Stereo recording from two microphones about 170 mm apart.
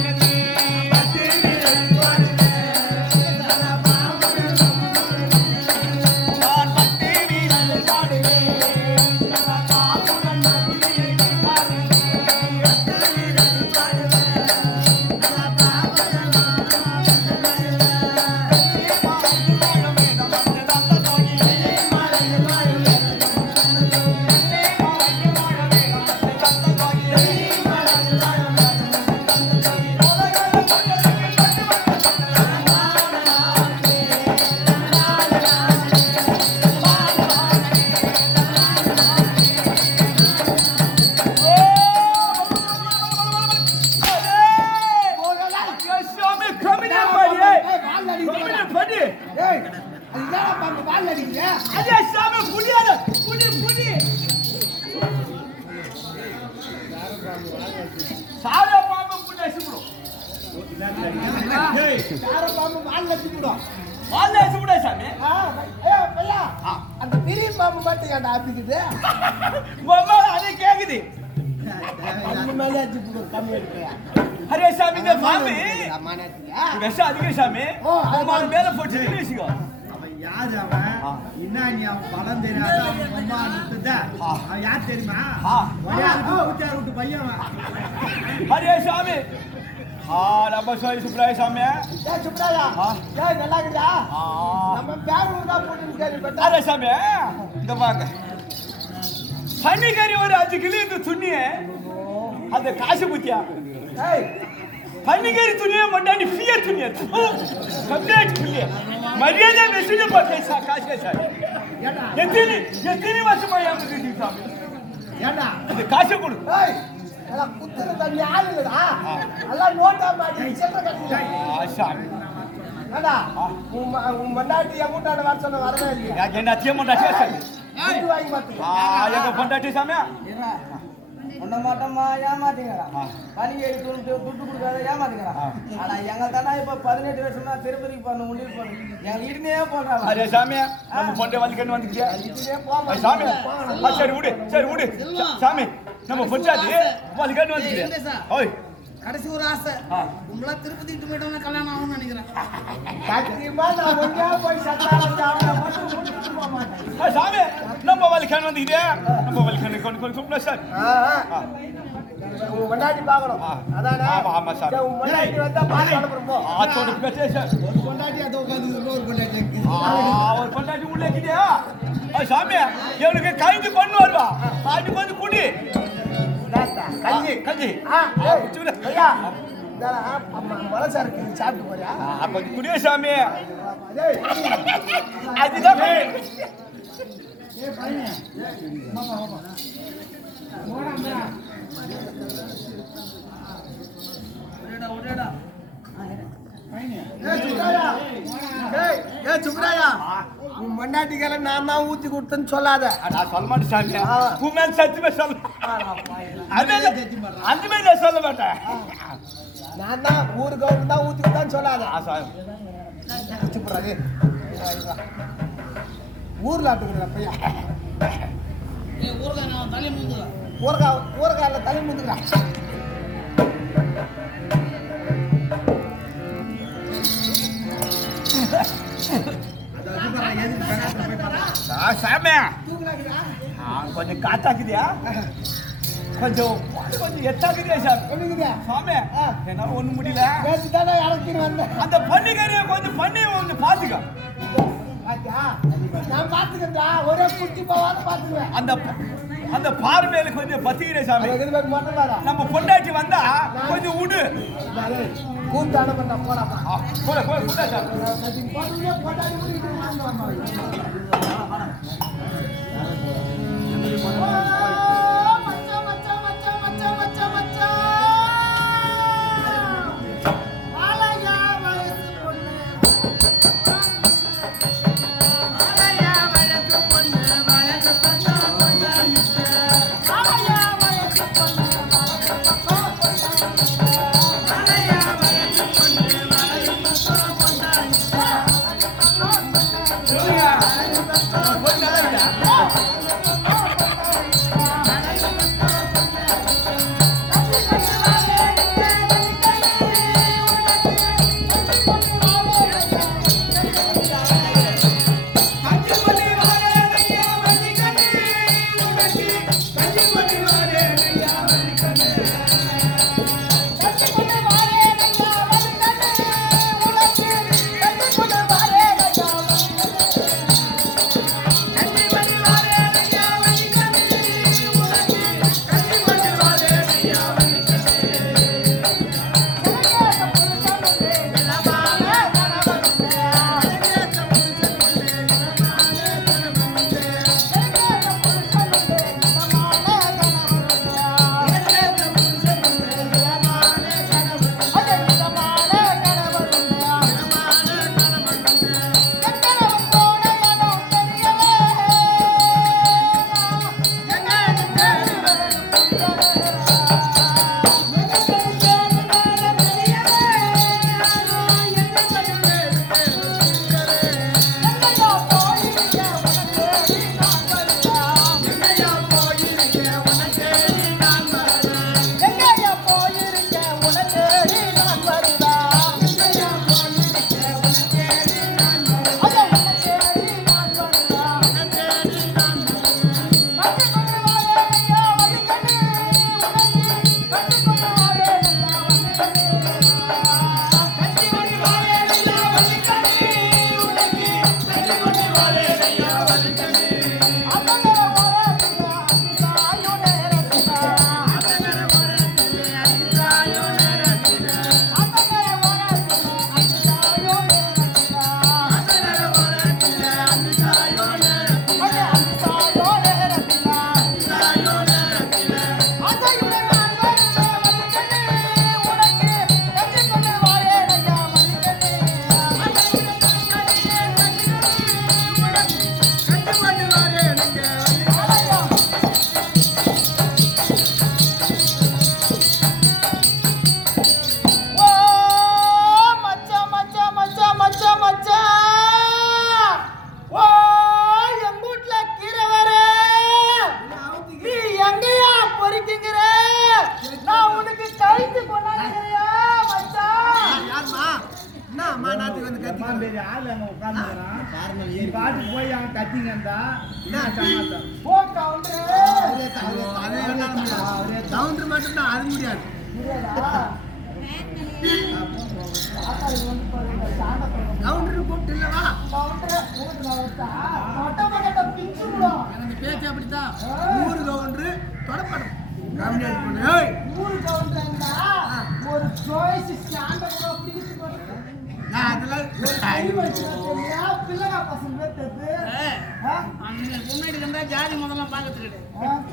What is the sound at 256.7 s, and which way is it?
Speech, centre (ahead or behind).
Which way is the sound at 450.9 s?
5° left (ahead or behind).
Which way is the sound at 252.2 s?
15° right (ahead or behind).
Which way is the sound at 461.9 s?
5° right (ahead or behind).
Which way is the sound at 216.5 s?
20° right (ahead or behind).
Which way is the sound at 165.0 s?
20° right (ahead or behind).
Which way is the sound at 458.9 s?
10° right (ahead or behind).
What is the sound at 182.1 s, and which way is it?
A man's voice, centre (ahead or behind).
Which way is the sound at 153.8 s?
25° right (ahead or behind).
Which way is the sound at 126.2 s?
Centre (ahead or behind).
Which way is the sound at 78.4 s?
Centre (ahead or behind).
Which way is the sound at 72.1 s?
20° right (ahead or behind).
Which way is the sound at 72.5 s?
35° right (ahead or behind).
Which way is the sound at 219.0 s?
30° left (ahead or behind).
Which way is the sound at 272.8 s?
15° right (ahead or behind).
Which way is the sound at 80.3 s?
20° right (ahead or behind).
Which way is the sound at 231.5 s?
5° right (ahead or behind).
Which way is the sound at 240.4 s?
35° right (ahead or behind).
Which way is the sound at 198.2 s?
20° left (ahead or behind).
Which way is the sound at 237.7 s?
15° right (ahead or behind).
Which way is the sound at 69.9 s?
10° left (ahead or behind).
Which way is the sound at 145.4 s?
5° right (ahead or behind).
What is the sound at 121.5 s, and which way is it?
A man's voice, centre (ahead or behind).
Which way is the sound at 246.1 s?
35° right (ahead or behind).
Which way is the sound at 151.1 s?
20° left (ahead or behind).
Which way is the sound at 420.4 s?
15° right (ahead or behind).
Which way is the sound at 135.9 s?
20° right (ahead or behind).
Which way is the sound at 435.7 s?
Centre (ahead or behind).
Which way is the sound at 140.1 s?
15° left (ahead or behind).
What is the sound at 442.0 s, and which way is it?
Child singing, 5° right (ahead or behind).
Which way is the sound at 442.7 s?
5° right (ahead or behind).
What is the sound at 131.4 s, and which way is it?
Speech, 20° right (ahead or behind).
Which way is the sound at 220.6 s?
20° right (ahead or behind).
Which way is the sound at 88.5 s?
10° left (ahead or behind).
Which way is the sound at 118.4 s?
20° right (ahead or behind).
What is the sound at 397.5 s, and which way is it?
Music, 15° right (ahead or behind).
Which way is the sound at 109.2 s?
10° left (ahead or behind).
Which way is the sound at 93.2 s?
25° right (ahead or behind).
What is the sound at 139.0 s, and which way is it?
A woman's voice, 10° right (ahead or behind).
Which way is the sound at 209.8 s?
25° right (ahead or behind).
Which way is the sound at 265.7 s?
25° right (ahead or behind).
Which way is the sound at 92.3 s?
25° right (ahead or behind).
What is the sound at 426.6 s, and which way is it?
Music, 10° right (ahead or behind).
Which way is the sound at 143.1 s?
30° left (ahead or behind).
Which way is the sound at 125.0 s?
15° right (ahead or behind).